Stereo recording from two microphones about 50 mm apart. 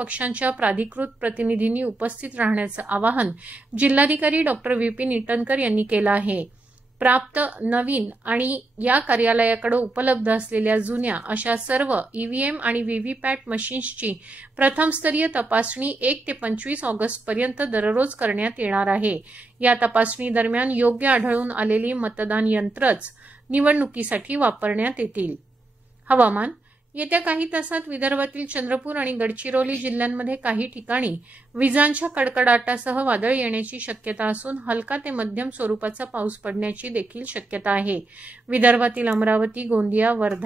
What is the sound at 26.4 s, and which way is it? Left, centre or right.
A woman's voice, right.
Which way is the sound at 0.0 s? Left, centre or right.
Right.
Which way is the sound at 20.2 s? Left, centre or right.
Right.